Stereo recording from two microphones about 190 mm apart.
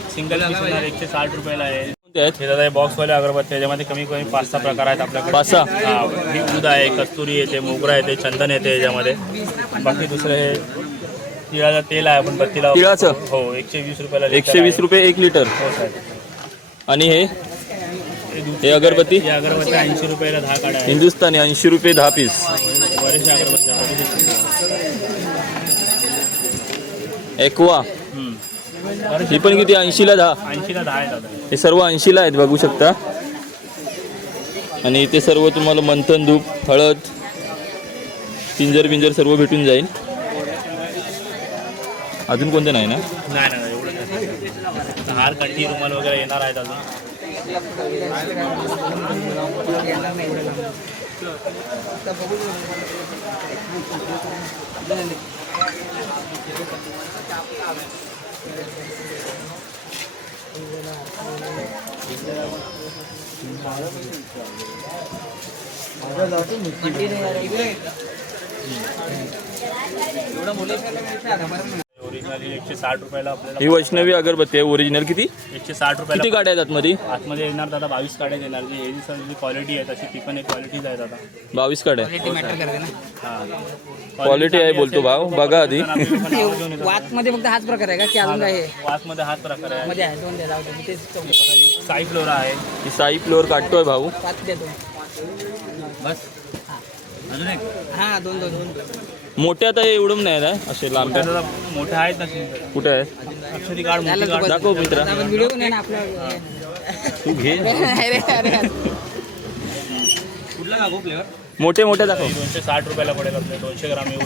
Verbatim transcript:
Single एकशे साठ रुपयाला आहे. हे दादा बॉक्सवाले अगरबत्ती त्याच्यामध्ये कमी कमी पाच सहा प्रकार आहेत आपल्याकडे. पाच सहा ही उद आहे, कस्तुरी येते, मोगरा येते, चंदन येते याच्यामध्ये. बाकी दुसरे हे तिळाचं तेल आहे, आपण बत्तीला तिळाचं हो एकशे वीस रुपयाला एकशे वीस रुपये एक लिटर हो साहेब. आणि हे हे अगरबत्ती ही अगरबत्ती ऐंशी रुपयाला दहा काढा आहे. हिंदुस्तानी ऐंशी रुपये दहा पीस. बरेचशे अगरबत्ती एक्वा ही पण किती ऐंशीला दहा ऐंशीला दहा आहेत. हे सर्व ऐंशीला आहेत बघू शकता. आणि इथे सर्व तुम्हाला मंथन, धूप, हळद, पिंजर पिंजर सर्व भेटून जाईल. अजून कोणते नाही ना? नाही नाही एवढं हार, कंठी, रुमाल वगैरे येणार आहेत अजून. एकशे साठ रुपयाला आपल्याला ही वैष्णवी अगरबत्ती आहे. ओरिजिनल किती? एकशे साठ रुपयाला. किती गाड्या आहेत आतमध्ये? आतमध्ये येणार दादा बावीस गाड्या येणार. जी हे जी क्वालिटी आहे तशी ती पण एक क्वालिटीज आहे दादा. बावीस गाड्या क्वालिटी आहे बोलतो भाव. बघा आधी वातमध्ये फक्त हाच प्रकार आहे का? की अजून काय? वातमध्ये हाच प्रकार आहे. साई फ्लोर आहे. ही साई फ्लोर काढतोय भाऊ. बस अजून एक हा दोन दोन दोन मोठे आता एवढं नाही ना असे लांब मोठे आहेत ना. कुठे आहेत? अक्षरी कार्ड दाखव मित्रा. तू घे कुठला दाखव फ्लेवर. मोठे मोठे दाखव. दोनशे साठ रुपयाला पडेल आपल्याला दोनशे ग्राम.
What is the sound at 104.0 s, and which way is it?
Speech, 45° left (ahead or behind).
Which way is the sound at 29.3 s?
25° left (ahead or behind).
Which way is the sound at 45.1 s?
55° right (ahead or behind).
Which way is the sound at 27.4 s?
25° left (ahead or behind).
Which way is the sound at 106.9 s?
60° left (ahead or behind).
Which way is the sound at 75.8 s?
Centre (ahead or behind).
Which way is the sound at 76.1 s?
25° left (ahead or behind).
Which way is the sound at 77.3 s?
10° left (ahead or behind).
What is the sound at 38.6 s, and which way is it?
A man's voice, 35° left (ahead or behind).